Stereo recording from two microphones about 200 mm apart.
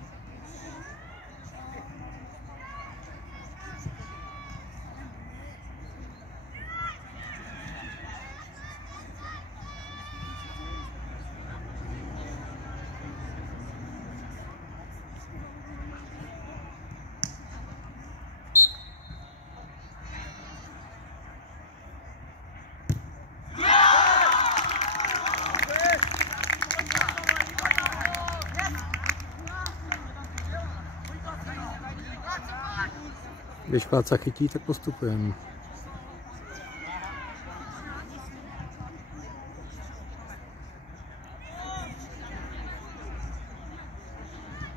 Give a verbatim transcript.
Když Váca chytí, tak postupujeme.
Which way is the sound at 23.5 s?
35° left (ahead or behind).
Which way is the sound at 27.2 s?
65° left (ahead or behind).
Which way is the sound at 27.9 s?
10° right (ahead or behind).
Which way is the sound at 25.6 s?
50° left (ahead or behind).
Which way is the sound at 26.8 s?
65° left (ahead or behind).